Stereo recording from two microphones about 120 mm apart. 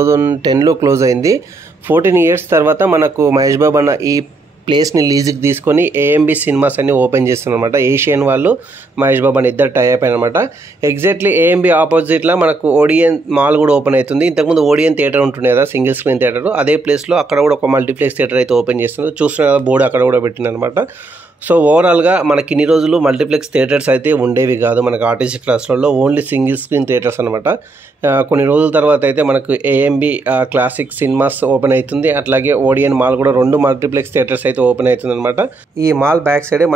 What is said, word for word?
Two thousand టెన్లో close అయింది. Fourteen years తర్వాత మనకు మహేష్ బాబు అన్న ఈ ప్లేస్ని లీజుకి తీసుకొని ఏఎంబి సినిమాస్ అన్ని ఓపెన్ చేస్తున్నమాట. ఏషియన్ వాళ్ళు మహేష్ బాబు అని ఇద్దరు టైప్ అనమాట. ఎగ్జాక్ట్లీ ఏఎంబి ఆపోజిట్లో మనకు ఓడియన్ మాల్ కూడా ఓపెన్ అవుతుంది. ఇంతకుముందు ఓడియన్ థియేటర్ ఉంటుండే కదా, సింగిల్ స్క్రీన్ థియేటర్, అదే ప్లేస్లో అక్కడ కూడా ఒక మల్టీప్లెక్స్ థియేటర్ అయితే ఓపెన్ చేస్తున్నారు. చూస్తున్నా కదా బోర్డు అక్కడ కూడా పెట్టిందనమాట. సో ఓవరాల్గా మనకి ఇన్ని రోజులు మల్టీప్లెక్స్ థియేటర్స్ అయితే ఉండేవి కాదు మనకు RTC క్లాస్లలో, only single screen theatres అనమాట. కొన్ని రోజుల తర్వాత అయితే మనకు ఏఎంబి క్లాసిక్ సినిమాస్ ఓపెన్ అవుతుంది, అట్లాగే ఓడియన్ మాల్ కూడా రెండు మల్టీప్లెక్స్ థియేటర్స్ అయితే ఓపెన్ అవుతుంది అనమాట. ఈ మాల్ బ్యాక్ సైడే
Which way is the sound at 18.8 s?
15° right (ahead or behind).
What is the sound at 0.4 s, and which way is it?
Speech, 35° right (ahead or behind).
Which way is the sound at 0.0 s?
20° right (ahead or behind).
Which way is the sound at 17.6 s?
15° right (ahead or behind).